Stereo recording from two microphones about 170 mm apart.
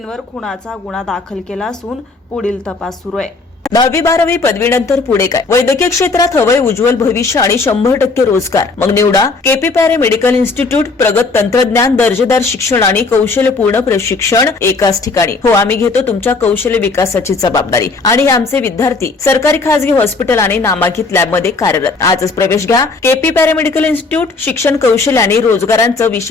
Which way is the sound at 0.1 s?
5° left (ahead or behind).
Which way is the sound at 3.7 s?
20° left (ahead or behind).